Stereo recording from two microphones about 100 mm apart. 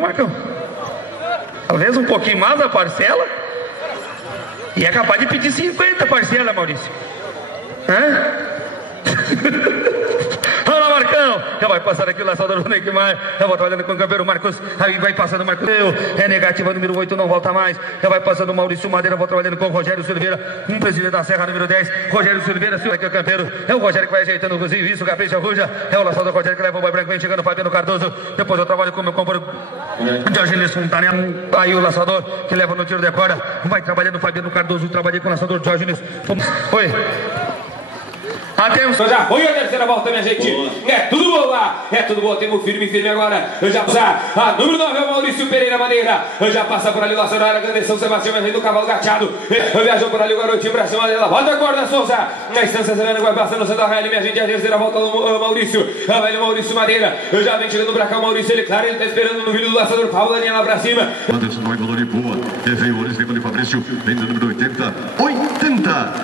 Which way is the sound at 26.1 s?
50° right (ahead or behind).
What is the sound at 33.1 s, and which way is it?
A man's voice, 35° right (ahead or behind).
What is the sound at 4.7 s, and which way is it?
A man's voice, 25° right (ahead or behind).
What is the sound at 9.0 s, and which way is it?
Chuckle, 20° right (ahead or behind).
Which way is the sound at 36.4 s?
20° right (ahead or behind).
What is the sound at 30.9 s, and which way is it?
A man's voice, 35° right (ahead or behind).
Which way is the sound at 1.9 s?
20° right (ahead or behind).